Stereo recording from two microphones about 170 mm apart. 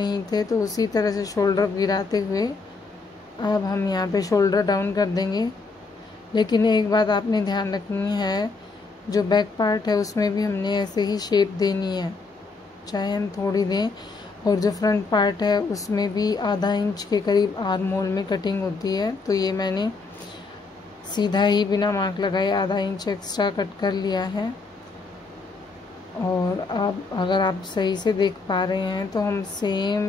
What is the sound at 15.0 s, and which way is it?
A woman's voice, 25° left (ahead or behind).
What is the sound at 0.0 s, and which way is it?
A woman's voice, 25° left (ahead or behind).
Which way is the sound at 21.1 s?
25° left (ahead or behind).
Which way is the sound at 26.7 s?
25° left (ahead or behind).